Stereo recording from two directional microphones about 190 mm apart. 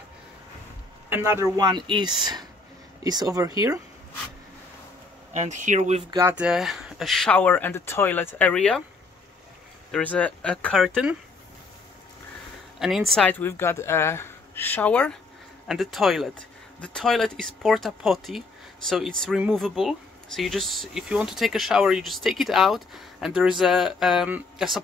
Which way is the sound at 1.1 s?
15° right (ahead or behind).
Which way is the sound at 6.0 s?
15° right (ahead or behind).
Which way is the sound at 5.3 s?
40° right (ahead or behind).